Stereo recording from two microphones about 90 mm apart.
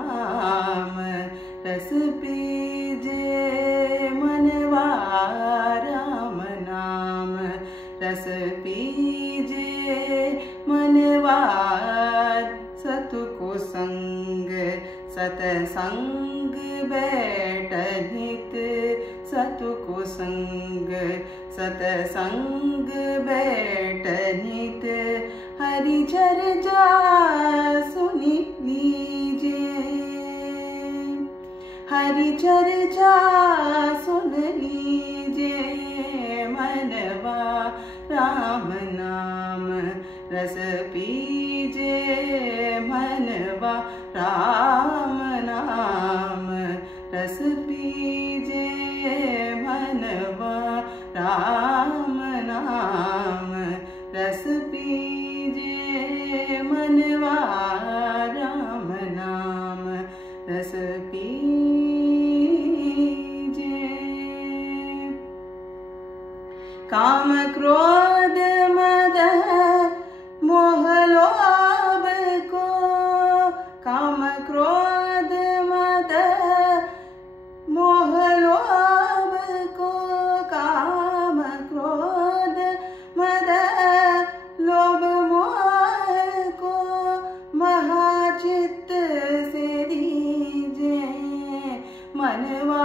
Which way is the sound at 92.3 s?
30° right (ahead or behind).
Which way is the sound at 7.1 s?
30° right (ahead or behind).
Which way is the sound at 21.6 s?
30° right (ahead or behind).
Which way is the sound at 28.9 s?
30° right (ahead or behind).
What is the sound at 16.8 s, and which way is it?
Music, 25° right (ahead or behind).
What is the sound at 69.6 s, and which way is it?
Music, 25° right (ahead or behind).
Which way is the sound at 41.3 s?
30° right (ahead or behind).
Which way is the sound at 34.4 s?
25° right (ahead or behind).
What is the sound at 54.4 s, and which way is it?
Music, 25° right (ahead or behind).